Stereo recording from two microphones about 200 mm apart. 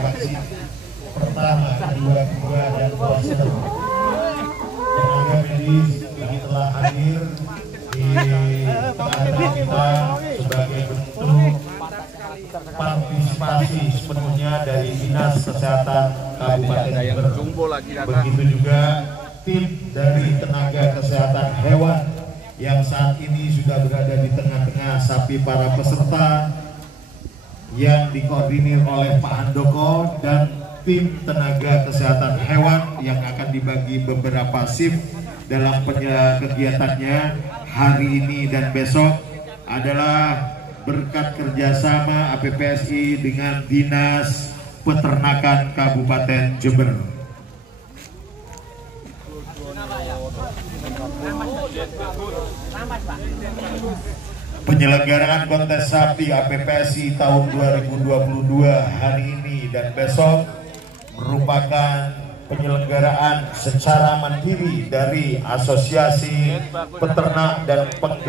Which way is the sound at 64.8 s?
15° left (ahead or behind).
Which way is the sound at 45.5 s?
55° left (ahead or behind).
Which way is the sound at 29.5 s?
30° left (ahead or behind).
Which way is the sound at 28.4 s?
40° left (ahead or behind).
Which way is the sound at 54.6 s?
45° left (ahead or behind).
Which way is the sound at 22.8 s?
35° left (ahead or behind).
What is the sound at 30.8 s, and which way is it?
A man's voice, 30° left (ahead or behind).